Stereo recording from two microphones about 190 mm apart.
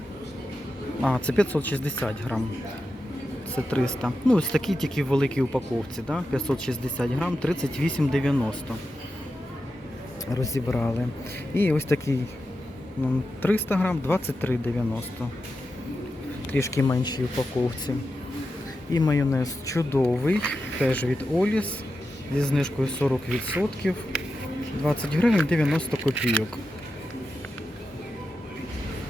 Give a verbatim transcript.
А, це п'ятсот шістдесят грам. Це триста. Ну, ось такі тільки в великій упаковці, да? п'ятсот шістдесят грам, тридцять вісім дев'яносто. Розібрали. І ось такий триста грам, двадцять три дев'яносто. Трішки меншій упаковці. І майонез чудовий, теж від Оліс, зі знижкою сорок відсотків, двадцять гривень дев'яносто копійок.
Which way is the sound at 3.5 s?
5° left (ahead or behind).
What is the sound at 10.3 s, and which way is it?
Speech, 15° left (ahead or behind).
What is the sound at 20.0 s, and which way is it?
Speech, 5° left (ahead or behind).